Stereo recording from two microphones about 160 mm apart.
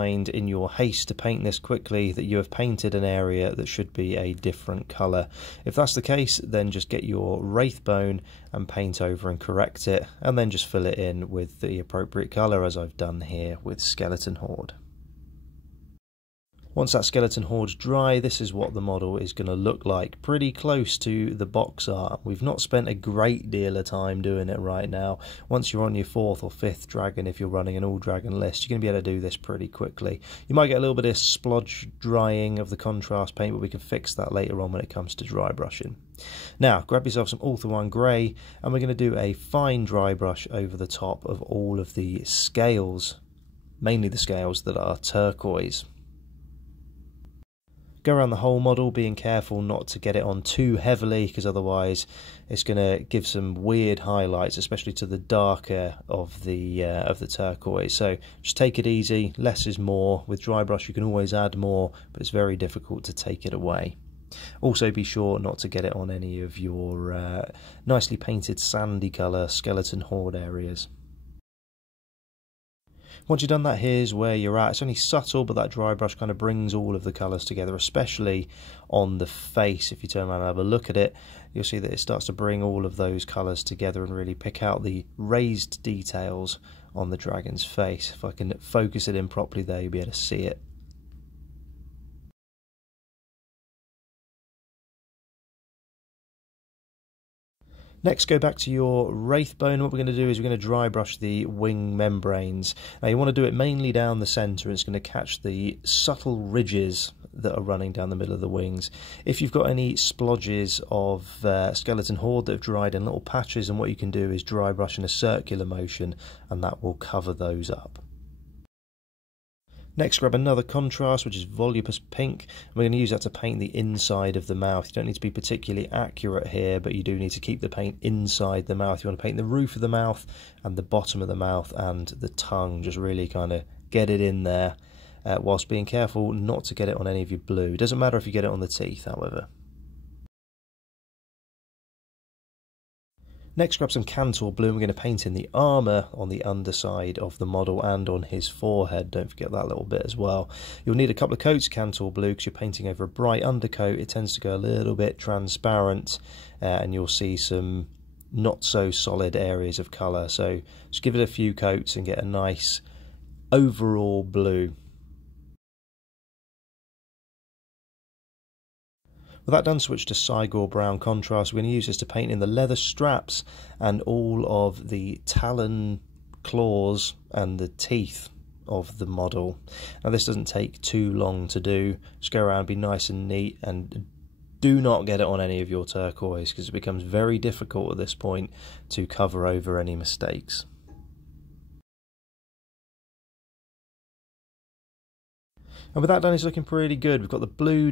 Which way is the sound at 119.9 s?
50° left (ahead or behind).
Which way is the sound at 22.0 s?
40° left (ahead or behind).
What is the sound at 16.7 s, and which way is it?
Speech, 40° left (ahead or behind).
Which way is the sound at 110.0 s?
35° left (ahead or behind).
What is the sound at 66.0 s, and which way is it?
Speech, 40° left (ahead or behind).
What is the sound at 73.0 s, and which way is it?
Speech, 45° left (ahead or behind).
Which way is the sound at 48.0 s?
45° left (ahead or behind).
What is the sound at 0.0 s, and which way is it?
Speech, 40° left (ahead or behind).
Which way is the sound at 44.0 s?
35° left (ahead or behind).